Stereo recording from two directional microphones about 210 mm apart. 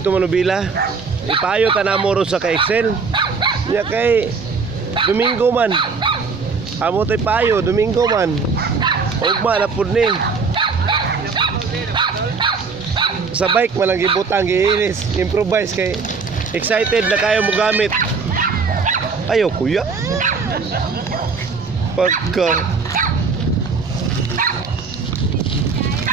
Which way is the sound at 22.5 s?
40° right (ahead or behind).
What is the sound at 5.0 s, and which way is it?
Speech, 25° right (ahead or behind).